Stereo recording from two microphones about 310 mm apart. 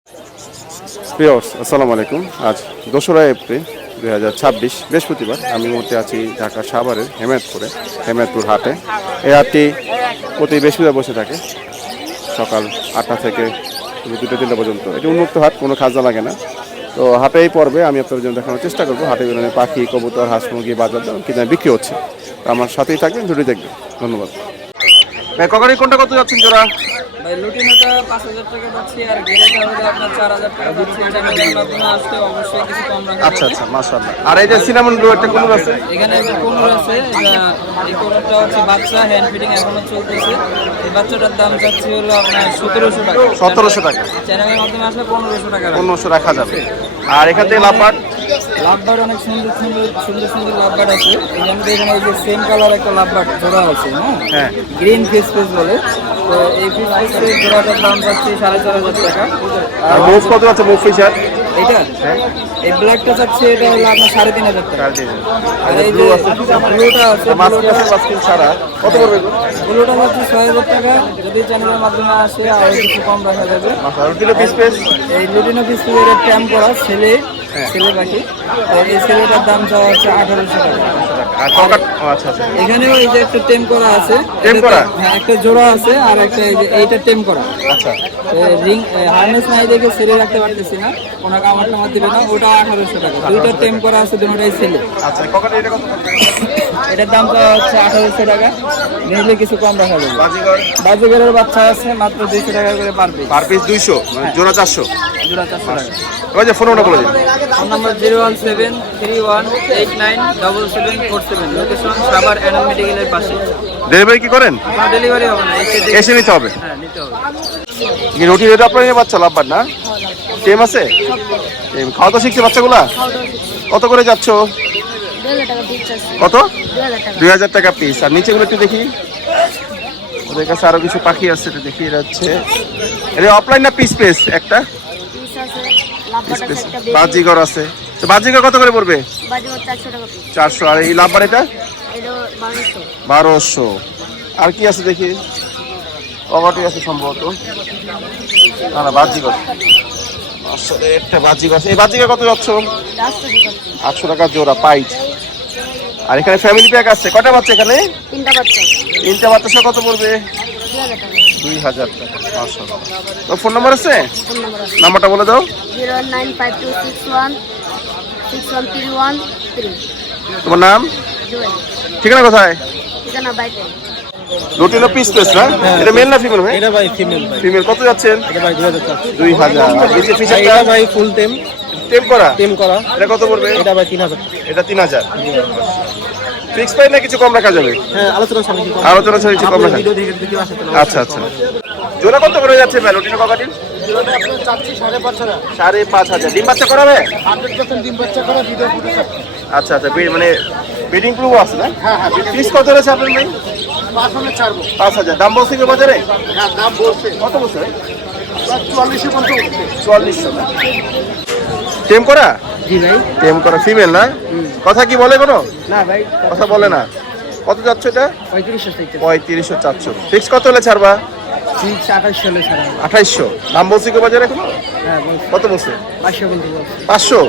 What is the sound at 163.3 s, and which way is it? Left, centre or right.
Speech, centre.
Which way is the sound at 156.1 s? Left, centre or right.
Centre.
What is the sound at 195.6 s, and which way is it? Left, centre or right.
A man's voice, centre.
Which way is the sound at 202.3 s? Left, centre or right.
Centre.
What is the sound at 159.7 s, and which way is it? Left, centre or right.
Speech, centre.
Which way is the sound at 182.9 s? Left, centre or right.
Centre.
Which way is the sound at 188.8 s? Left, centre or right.
Centre.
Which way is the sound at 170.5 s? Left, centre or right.
Centre.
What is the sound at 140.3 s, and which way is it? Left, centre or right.
Speech, centre.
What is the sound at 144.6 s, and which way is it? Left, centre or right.
Speech, centre.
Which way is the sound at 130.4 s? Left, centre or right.
Centre.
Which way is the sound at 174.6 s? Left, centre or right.
Centre.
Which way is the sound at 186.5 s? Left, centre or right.
Centre.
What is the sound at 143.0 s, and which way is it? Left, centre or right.
Speech, centre.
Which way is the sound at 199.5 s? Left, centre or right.
Centre.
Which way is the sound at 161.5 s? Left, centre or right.
Centre.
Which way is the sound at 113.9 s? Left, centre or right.
Centre.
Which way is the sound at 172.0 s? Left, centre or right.
Centre.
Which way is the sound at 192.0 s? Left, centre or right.
Centre.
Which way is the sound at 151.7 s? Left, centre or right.
Centre.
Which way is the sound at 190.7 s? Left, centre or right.
Centre.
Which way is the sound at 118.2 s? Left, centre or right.
Centre.